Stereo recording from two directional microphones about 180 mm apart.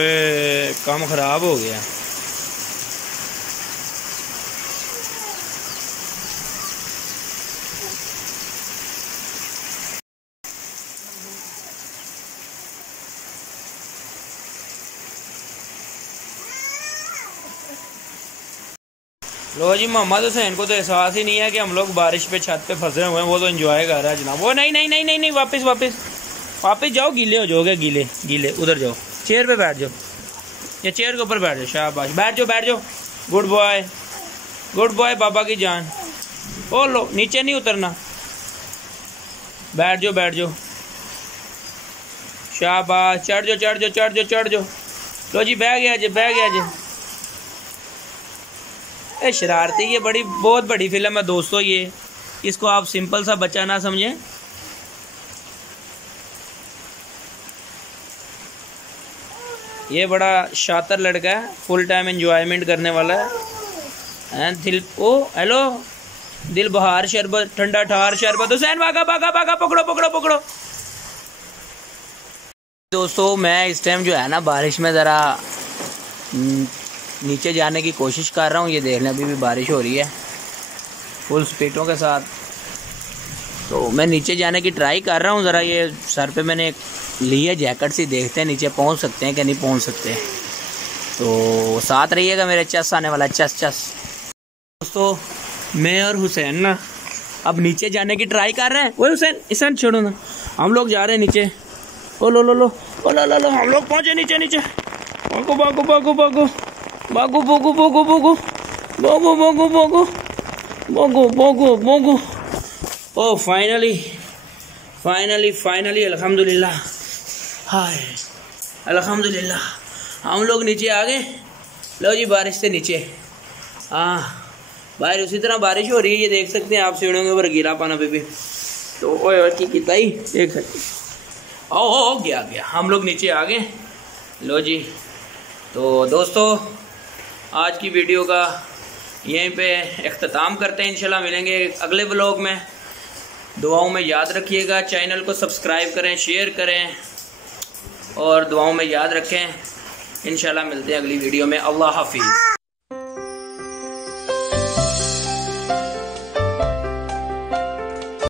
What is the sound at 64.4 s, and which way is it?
Speech, 5° left (ahead or behind).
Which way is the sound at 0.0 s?
Centre (ahead or behind).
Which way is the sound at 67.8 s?
5° left (ahead or behind).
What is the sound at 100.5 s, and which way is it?
Speech, 15° right (ahead or behind).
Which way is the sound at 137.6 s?
Centre (ahead or behind).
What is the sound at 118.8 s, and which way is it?
A man's voice, 5° right (ahead or behind).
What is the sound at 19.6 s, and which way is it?
Speech, 5° left (ahead or behind).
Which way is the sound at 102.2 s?
30° right (ahead or behind).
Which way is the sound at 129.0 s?
30° right (ahead or behind).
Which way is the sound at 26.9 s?
15° right (ahead or behind).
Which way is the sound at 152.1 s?
15° left (ahead or behind).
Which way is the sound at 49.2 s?
Centre (ahead or behind).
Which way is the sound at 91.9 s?
Centre (ahead or behind).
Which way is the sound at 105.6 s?
30° right (ahead or behind).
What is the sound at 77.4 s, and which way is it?
Speech, 5° right (ahead or behind).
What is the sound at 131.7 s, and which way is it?
Music, 15° right (ahead or behind).